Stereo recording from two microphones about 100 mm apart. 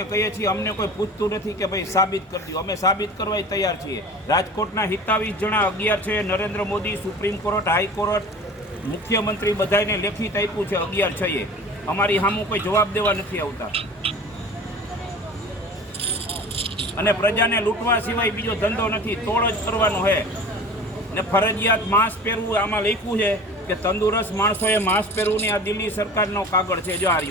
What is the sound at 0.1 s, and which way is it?
A man's voice, 30° left (ahead or behind).